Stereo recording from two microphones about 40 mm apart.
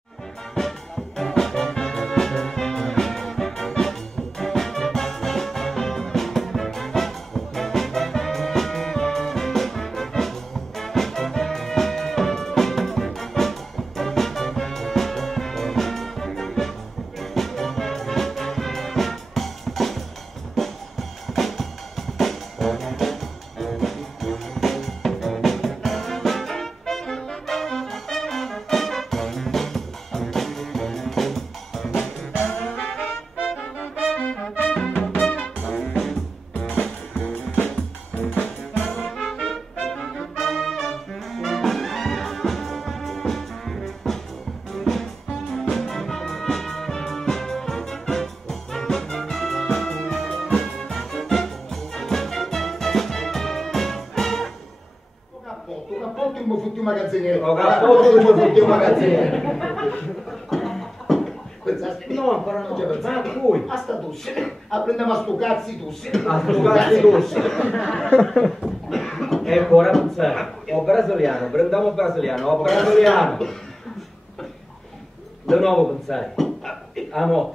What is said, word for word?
Mă fut un magazinere. O capotul mă fut un magazinere. Nu, ancora no. Ma cui? Asta dus. Aprendem a stucazzi dus. A stucazzi dus. Ecco, ora puzzare. O brasiliano, prendiamo brasiliano, o brasiliano. De nuovo puzzare. A notte.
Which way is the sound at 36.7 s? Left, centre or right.
Left.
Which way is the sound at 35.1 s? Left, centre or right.
Left.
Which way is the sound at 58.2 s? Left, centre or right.
Centre.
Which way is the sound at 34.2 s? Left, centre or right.
Left.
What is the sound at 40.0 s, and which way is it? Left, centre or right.
Brass instrument, centre.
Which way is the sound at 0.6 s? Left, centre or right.
Centre.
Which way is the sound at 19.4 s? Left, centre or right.
Centre.